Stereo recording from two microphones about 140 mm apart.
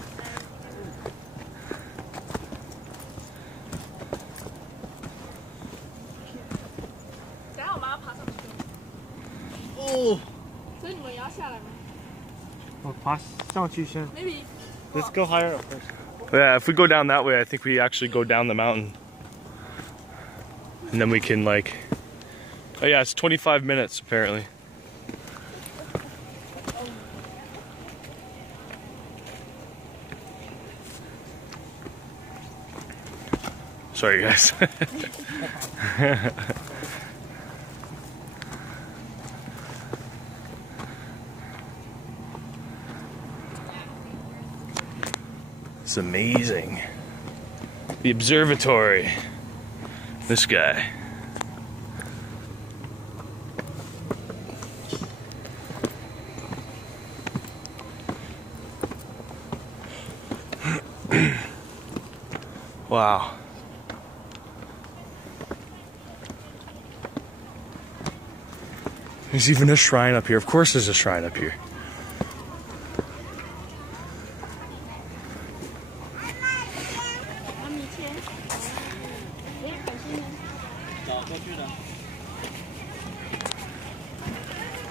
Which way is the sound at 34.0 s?
10° left (ahead or behind).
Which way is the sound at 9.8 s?
35° left (ahead or behind).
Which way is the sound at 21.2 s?
5° left (ahead or behind).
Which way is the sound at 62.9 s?
5° left (ahead or behind).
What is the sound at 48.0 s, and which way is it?
Speech, 35° left (ahead or behind).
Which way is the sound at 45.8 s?
20° left (ahead or behind).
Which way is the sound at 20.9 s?
Centre (ahead or behind).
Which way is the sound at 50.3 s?
10° left (ahead or behind).